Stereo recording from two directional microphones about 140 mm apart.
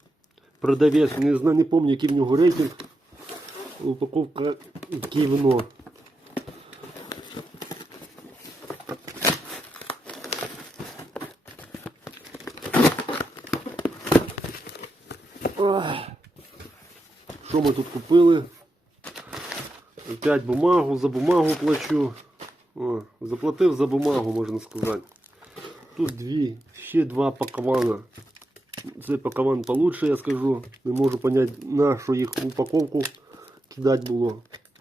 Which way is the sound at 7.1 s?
30° left (ahead or behind).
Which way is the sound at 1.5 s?
35° right (ahead or behind).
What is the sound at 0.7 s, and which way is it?
Speech, 5° right (ahead or behind).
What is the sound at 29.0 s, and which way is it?
Speech, 15° right (ahead or behind).